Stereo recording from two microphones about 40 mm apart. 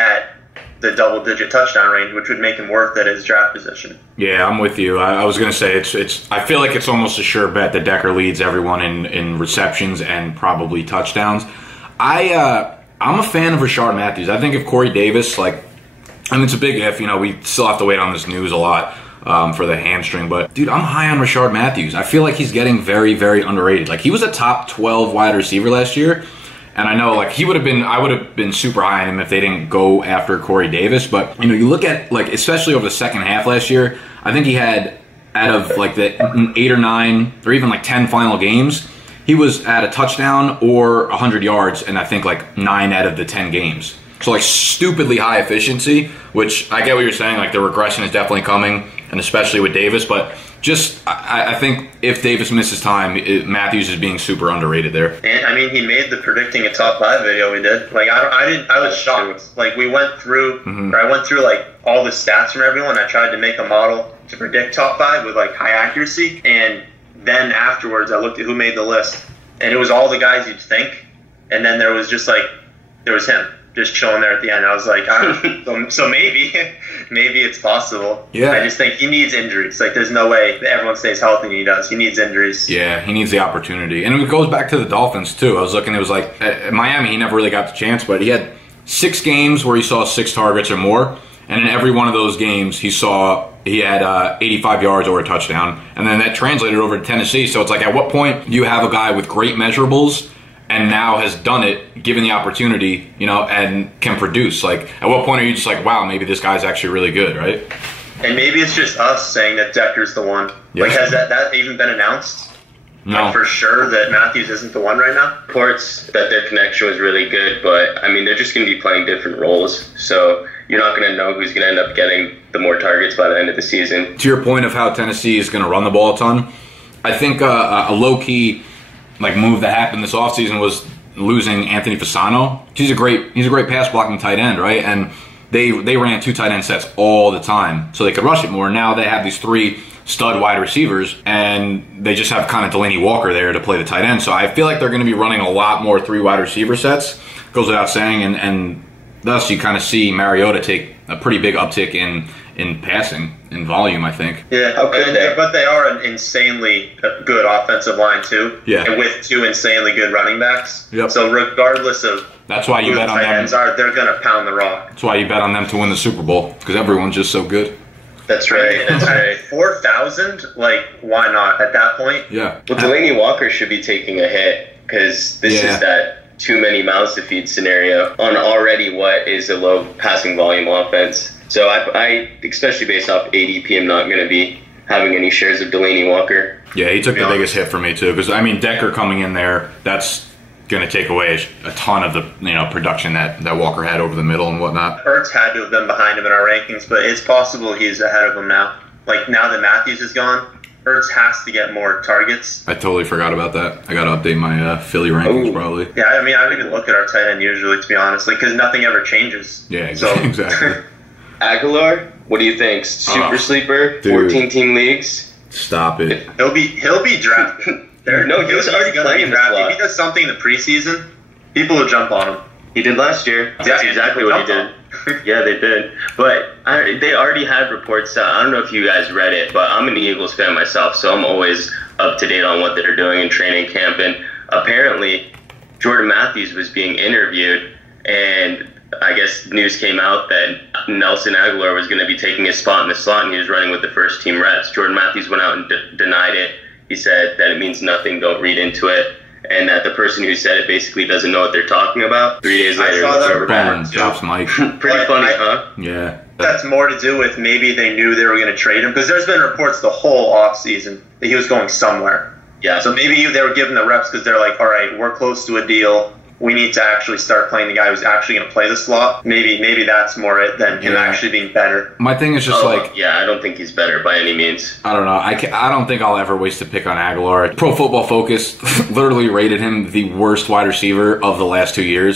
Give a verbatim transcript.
at the double-digit touchdown range, which would make him worth it as draft position. Yeah, I'm with you. I, I was going to say it's it's. I feel like it's almost a sure bet that Decker leads everyone in, in receptions and probably touchdowns. I uh, I'm a fan of Rashard Matthews. I think if Corey Davis, like, I mean, it's a big if. You know, we still have to wait on this news a lot um, for the hamstring, but dude, I'm high on Rashard Matthews. I feel like he's getting very, very underrated. Like, he was a top twelve wide receiver last year. And I know, like, he would have been, I would have been super high on him if they didn't go after Corey Davis. But, you know, you look at, like, especially over the second half last year, I think he had, out of, like, the eight or nine or even, like, ten final games, he was at a touchdown or one hundred yards in, I think, like, nine out of the ten games. So, like, stupidly high efficiency, which I get what you're saying. Like, the regression is definitely coming, and especially with Davis. But just, I, I think if Davis misses time, it, Matthews is being super underrated there. And, I mean, he made the predicting a top five video we did. Like, I, don't, I didn't, I was shocked. Like, we went through, mm-hmm. or I went through, like, all the stats from everyone. I tried to make a model to predict top five with, like, high accuracy. And then afterwards, I looked at who made the list. And it was all the guys you'd think. And then there was just, like, there was him. Just chilling there at the end. I was like, ah, so, so maybe, maybe it's possible. Yeah. I just think he needs injuries. Like, there's no way that everyone stays healthy and he does. He needs injuries. Yeah, he needs the opportunity. And it goes back to the Dolphins, too. I was looking, it was like, at Miami, he never really got the chance, but he had six games where he saw six targets or more. And in every one of those games, he saw, he had uh, eighty-five yards or a touchdown. And then that translated over to Tennessee. So it's like, at what point do you have a guy with great measurables and now has done it, given the opportunity, you know, and can produce? Like, at what point are you just like, wow, maybe this guy's actually really good, right? And maybe it's just us saying that Decker's the one. Yeah. Like, has that, that even been announced? No. Like, for sure that Matthews isn't the one right now? Reports that their connection was really good, but, I mean, they're just going to be playing different roles. So you're not going to know who's going to end up getting the more targets by the end of the season. To your point of how Tennessee is going to run the ball a ton, I think uh, a low-key like move that happened this offseason was losing Anthony Fasano. He's a great he's a great pass blocking tight end, right? And they they ran two tight end sets all the time so they could rush it more. Now they have these three stud wide receivers and they just have kind of Delaney Walker there to play the tight end. So I feel like they're going to be running a lot more three wide receiver sets. Goes without saying, and and thus you kind of see Mariota take a pretty big uptick in in passing, in volume, I think. Yeah, okay, they? But they are an insanely good offensive line, too. Yeah. And with two insanely good running backs. Yep. So regardless of that's why you bet on them. Are, they're going to pound the rock. That's why you bet on them to win the Super Bowl, because everyone's just so good. That's right. That's right. four thousand, like, why not at that point? Yeah. Well, Delaney Walker should be taking a hit, because this yeah. is that too many mouths to feed scenario on already what is a low passing volume offense. So I, I, especially based off A D P, I'm not going to be having any shares of Delaney Walker. Yeah, he took the biggest hit for me too, because I mean Decker coming in there, that's going to take away a ton of the you know production that, that Walker had over the middle and whatnot. Ertz had to have been behind him in our rankings, but it's possible he's ahead of him now. Like now that Matthews is gone, Ertz has to get more targets. I totally forgot about that. I got to update my uh, Philly rankings Ooh. probably. Yeah, I mean I don't even look at our tight end usually, to be honest, like because nothing ever changes. Yeah, exactly. So. exactly. Aguilar, what do you think? Super oh, sleeper, fourteen team leagues. Stop it. He'll be he'll be drafted. There, no, he was already going to be drafted. If he does something in the preseason, people will jump on him. He did last year. That's exactly what he did. Yeah, they did. But I, they already had reports. Uh, I don't know if you guys read it, but I'm an Eagles fan myself, so I'm always up to date on what they're doing in training camp. And apparently, Jordan Matthews was being interviewed, and I guess news came out that Nelson Aguilar was going to be taking his spot in the slot, and he was running with the first team reps. Jordan Matthews went out and de- denied it. He said that it means nothing, don't read into it, and that the person who said it basically doesn't know what they're talking about. Three days later, I saw that report, drops Mike. Pretty like, funny, I, huh? Yeah. That's more to do with maybe they knew they were going to trade him, because there's been reports the whole offseason that he was going somewhere. Yeah. So maybe they were giving the reps because they're like, all right, we're close to a deal. We need to actually start playing the guy who's actually going to play the slot. Maybe maybe that's more it than him yeah. actually being better. My thing is just oh, like... Yeah, I don't think he's better by any means. I don't know. I, can, I don't think I'll ever waste a pick on Aguilar. Pro Football Focus literally rated him the worst wide receiver of the last two years.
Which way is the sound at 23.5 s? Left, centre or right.
Centre.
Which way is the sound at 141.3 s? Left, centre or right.
Centre.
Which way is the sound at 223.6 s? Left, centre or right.
Centre.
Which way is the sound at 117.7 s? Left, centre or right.
Centre.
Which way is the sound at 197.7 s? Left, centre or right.
Centre.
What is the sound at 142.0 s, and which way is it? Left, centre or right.
Speech, centre.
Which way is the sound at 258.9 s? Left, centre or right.
Centre.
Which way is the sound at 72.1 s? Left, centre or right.
Right.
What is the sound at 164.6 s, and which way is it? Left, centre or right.
Speech, centre.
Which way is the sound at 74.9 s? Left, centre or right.
Right.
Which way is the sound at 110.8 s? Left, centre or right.
Centre.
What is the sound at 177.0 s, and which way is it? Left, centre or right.
Speech, centre.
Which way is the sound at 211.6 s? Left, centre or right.
Centre.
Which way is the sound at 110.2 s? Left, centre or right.
Centre.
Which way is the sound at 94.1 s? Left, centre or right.
Centre.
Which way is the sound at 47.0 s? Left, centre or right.
Centre.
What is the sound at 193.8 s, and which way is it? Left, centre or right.
Speech, centre.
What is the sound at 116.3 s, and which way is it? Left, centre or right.
A man's voice, centre.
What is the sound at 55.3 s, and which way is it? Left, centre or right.
A man's voice, centre.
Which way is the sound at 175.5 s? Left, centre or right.
Centre.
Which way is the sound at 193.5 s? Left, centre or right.
Left.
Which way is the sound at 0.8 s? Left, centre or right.
Centre.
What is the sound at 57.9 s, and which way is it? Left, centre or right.
A man's voice, centre.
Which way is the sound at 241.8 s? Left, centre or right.
Centre.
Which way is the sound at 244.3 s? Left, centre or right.
Centre.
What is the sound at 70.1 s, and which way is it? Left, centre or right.
Speech, right.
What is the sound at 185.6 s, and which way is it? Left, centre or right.
A man's voice, centre.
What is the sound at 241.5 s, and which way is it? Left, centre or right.
Speech, centre.